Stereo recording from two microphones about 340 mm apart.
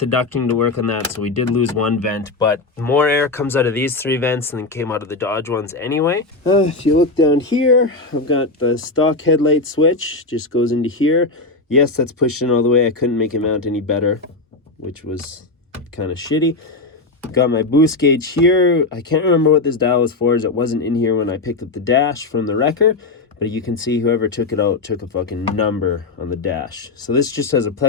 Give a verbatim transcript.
the ducting to work on that, so we did lose one vent, but more air comes out of these three vents than came out of the Dodge ones anyway. Uh, if you look down here, I've got the stock headlight switch, just goes into here. Yes, that's pushed in all the way. I couldn't make it mount any better, which was kind of shitty. Got my boost gauge here. I can't remember what this dial was for, as it wasn't in here when I picked up the dash from the wrecker, but you can see whoever took it out took a fucking number on the dash. So this just has a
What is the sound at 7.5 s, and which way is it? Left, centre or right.
Speech, left.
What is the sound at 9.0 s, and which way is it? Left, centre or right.
Speech, left.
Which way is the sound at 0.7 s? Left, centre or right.
Left.